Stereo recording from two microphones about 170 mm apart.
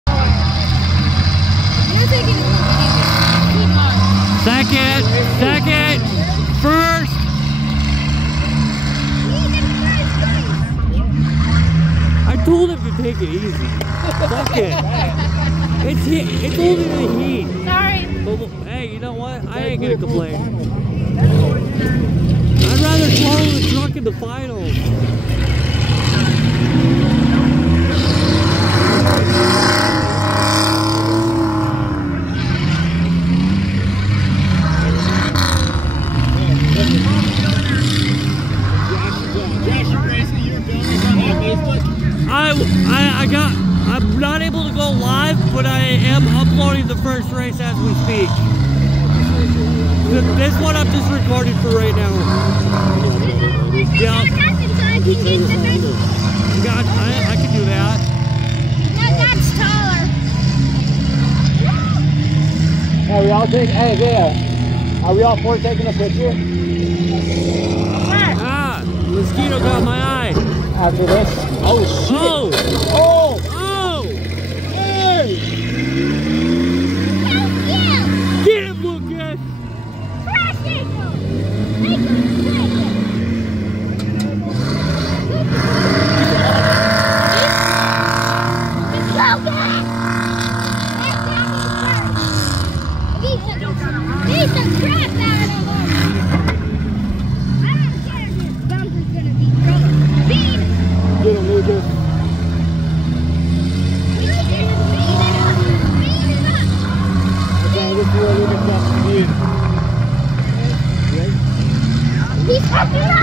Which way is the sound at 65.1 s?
40° left (ahead or behind).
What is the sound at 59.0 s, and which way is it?
Vehicle, 35° left (ahead or behind).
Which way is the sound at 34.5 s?
Centre (ahead or behind).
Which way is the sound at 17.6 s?
15° left (ahead or behind).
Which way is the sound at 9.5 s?
20° right (ahead or behind).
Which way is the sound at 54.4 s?
45° left (ahead or behind).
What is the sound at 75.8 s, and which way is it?
Vehicle, 15° right (ahead or behind).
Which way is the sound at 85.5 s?
10° right (ahead or behind).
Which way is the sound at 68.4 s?
5° right (ahead or behind).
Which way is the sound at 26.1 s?
10° right (ahead or behind).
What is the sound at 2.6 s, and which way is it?
Vehicle, 20° right (ahead or behind).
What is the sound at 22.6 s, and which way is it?
Vehicle, 5° left (ahead or behind).